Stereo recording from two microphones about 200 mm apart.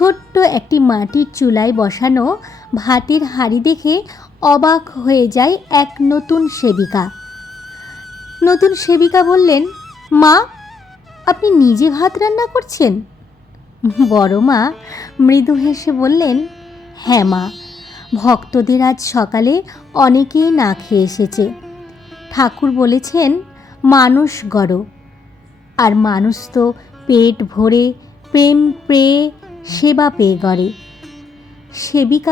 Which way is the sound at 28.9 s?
20° left (ahead or behind).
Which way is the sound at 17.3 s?
Centre (ahead or behind).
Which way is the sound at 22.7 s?
15° left (ahead or behind).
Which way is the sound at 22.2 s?
15° left (ahead or behind).